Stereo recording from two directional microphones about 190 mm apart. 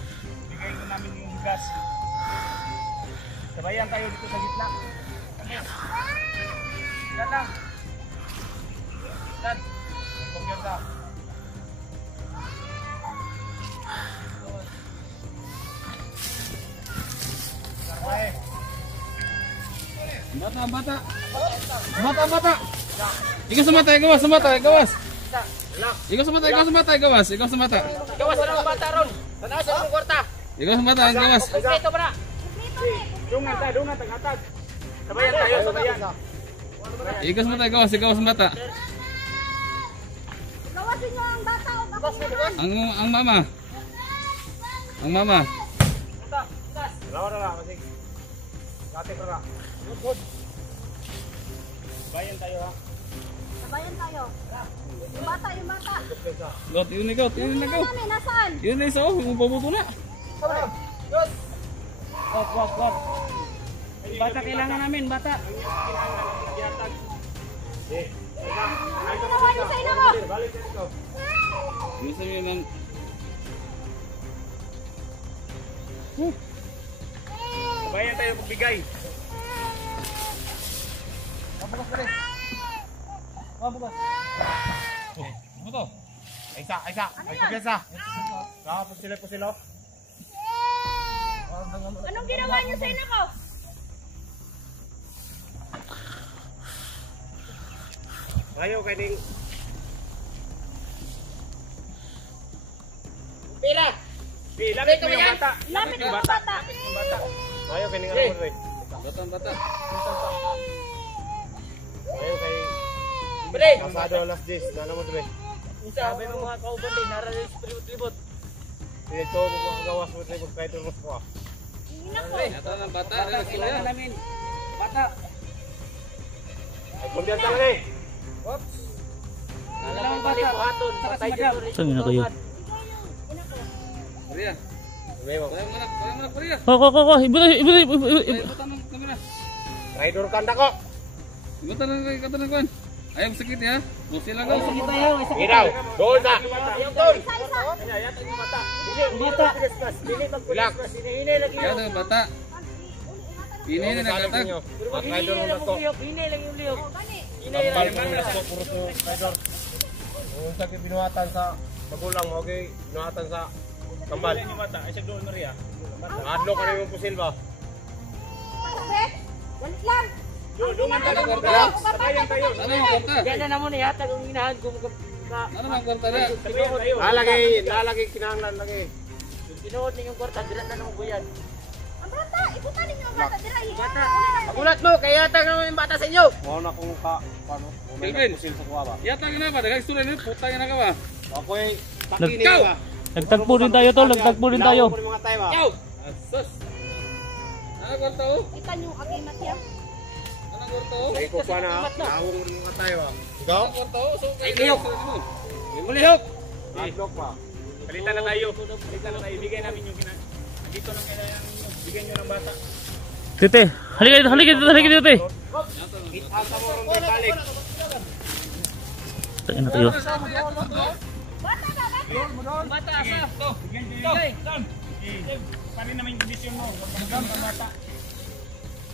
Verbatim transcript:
Bigay ko namin yung bigas. Sabayan tayo dito sa gitna. Yan lang. Yan. Pagyan ka. Bata, bata. Bata, bata. Ikaw sa mata, gawas, sa mata, gawas. Ikaw sa mata, ikaw sa mata, gawas. Ikaw sa mata. Gawas sa bata ron. Tanaw sa mong kwarta. Ikaw sa mata, gawas. Ito ba na? Dungan tayo, dungan tag-hatag. Sabayan tayo, sabayan. Ikaw sa mata, gawas, ikaw sa mata. Gawasin niyo ang bata o gawas. Ang ang mama. Ang mama. Bata, tas. Lawa na, masig. Gati ko na. Good, good. Sabayan tayo ha. Sabayan tayo. Yung bata, yung bata. Lot, yun na go, yun na go. Nasaan? Yun na isa, yung pabuto na. Sabay. Good. Wag, wag, wag. Bata kailangan namin, bata. Eh. Ano ginawa niyo sa ina mo? Balik dito. Misa niyo nang sabayan tayo magbigay. Mabukas ka rin. Mabukas. Oh, ano to? Isa, isa. Ay, pagkasa. Saka po sila po sila. Anong ginawa niyo sa ina ko? Ayaw kay ding. Pila. Pila mo yung bata. Lapit mo bata. Bata. Ayaw kay ning ano rin. Bata, bata. Ayaw kay Bre. Pasado alas diyes, nana mo Bre. Sabi mo mga kauban din, naralis libot-libot. Dito mo mga gawas mo libot kahit mo ko. Nako. Ito ng bata, kailangan namin. Bata. Ay, kumbiyan talaga eh. Oops. Alam mo bata, buhaton, patay dito rin. Saan na kayo? Maria. Maria, kaya mo na, kaya mo na Maria. Ko ko ko, ibutan, ibutan, ibutan ng kamera. Rider kanda ko. Ibutan ng kanta ng kuan. Ayaw sakit ya. Busi lang daw. Sakit tayo, sakit. Iraw. Doon na. Doon. Ayan ang bata. Bata. Dili mag-relax. Hini lagi. Yan ang bata. Hini na nagtatag. Rider mo na to. Hini lang yung liyog. Tambal mo na sa puro to rider. Kung sakit binuhatan sa magulang mo, okay, binuhatan sa tambal. Ini bata, ay sa doon Maria. Adlo ka rin yung pusil ba? Galit lang. Doon man tayo kwarta. Sabayan tayo. Ano yung kwarta? Yan na naman ihatag ang inahan ko. Ano yung kwarta na? Nalagay, nalagay kinahanglan lagi. Tinuod ninyong kwarta, dilat na naman buyan. Ang bata, ibutan ninyo ang bata, dilat. Bata. Magulat mo, kaya ihatag naman yung bata sa inyo. Mao na kung ka, paano? May pusil sa kuha ba? Ihatag na ba? Dagang istorya nyo, putang na ka ba? Ako'y takinin ba? Nagtagpo rin tayo tol, nagtagpo rin tayo. Yaw! Asus! Ano kwarta o? Ikan yung agimat yan. Ano kwarta o? Ay ko pa na, nawong rin mga tayo ba? Ikaw? Ano kwarta o? Ay lihok! Lihok! Lihok pa. Palitan na tayo. Palitan na tayo. Bigay namin yung kina... Dito lang kailangan ninyo. Bigyan nyo ng bata. Tete, halika dito, halika dito, halika dito, tete. Ita mo rin balik. Tayo na tayo. Bata ba? Bata asa. Ito. Bigyan nyo yun. Parin naman yung kondisyon mo. Huwag ka ng bata.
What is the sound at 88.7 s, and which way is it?
A man's voice, 15° right (ahead or behind).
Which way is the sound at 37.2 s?
65° left (ahead or behind).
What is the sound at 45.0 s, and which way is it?
A man's voice, 60° left (ahead or behind).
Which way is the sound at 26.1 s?
65° left (ahead or behind).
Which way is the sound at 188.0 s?
60° left (ahead or behind).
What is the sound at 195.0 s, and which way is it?
A man's voice, 20° right (ahead or behind).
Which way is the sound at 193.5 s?
35° left (ahead or behind).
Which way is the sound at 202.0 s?
60° right (ahead or behind).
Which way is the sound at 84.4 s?
70° left (ahead or behind).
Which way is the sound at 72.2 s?
40° left (ahead or behind).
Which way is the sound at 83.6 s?
15° left (ahead or behind).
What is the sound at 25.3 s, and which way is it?
Speech, 15° right (ahead or behind).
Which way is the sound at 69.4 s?
35° left (ahead or behind).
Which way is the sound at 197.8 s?
70° left (ahead or behind).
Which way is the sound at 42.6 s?
65° left (ahead or behind).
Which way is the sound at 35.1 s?
15° left (ahead or behind).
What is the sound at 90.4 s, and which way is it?
Goat, centre (ahead or behind).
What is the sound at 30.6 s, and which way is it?
A man's voice, 60° left (ahead or behind).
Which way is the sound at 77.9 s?
45° left (ahead or behind).